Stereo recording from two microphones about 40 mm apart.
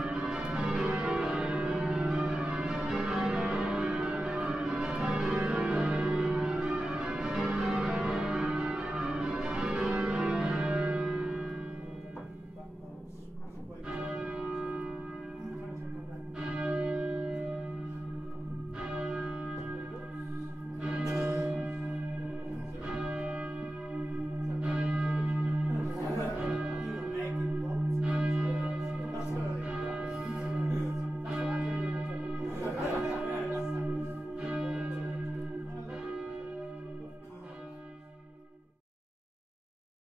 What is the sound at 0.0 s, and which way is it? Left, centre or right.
Change ringing, right.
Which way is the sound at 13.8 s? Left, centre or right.
Right.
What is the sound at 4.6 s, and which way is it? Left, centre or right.
Change ringing, centre.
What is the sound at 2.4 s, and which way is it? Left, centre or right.
Change ringing, right.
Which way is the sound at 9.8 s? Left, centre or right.
Right.